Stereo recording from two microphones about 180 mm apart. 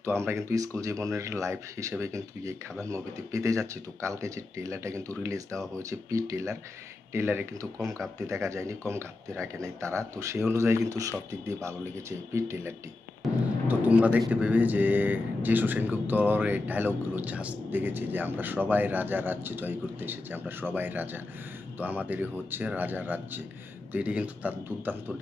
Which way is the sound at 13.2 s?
Centre (ahead or behind).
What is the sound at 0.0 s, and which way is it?
Speech, 15° right (ahead or behind).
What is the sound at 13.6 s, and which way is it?
Speech, 10° right (ahead or behind).